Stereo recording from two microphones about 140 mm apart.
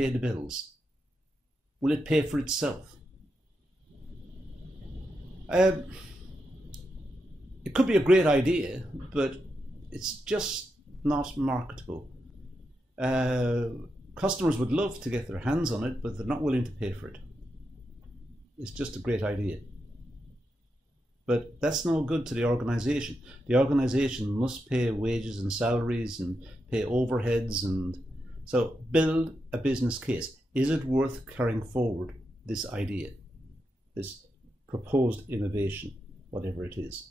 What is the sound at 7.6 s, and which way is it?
Speech, 5° right (ahead or behind).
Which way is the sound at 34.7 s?
15° right (ahead or behind).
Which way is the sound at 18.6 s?
5° right (ahead or behind).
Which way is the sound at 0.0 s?
5° right (ahead or behind).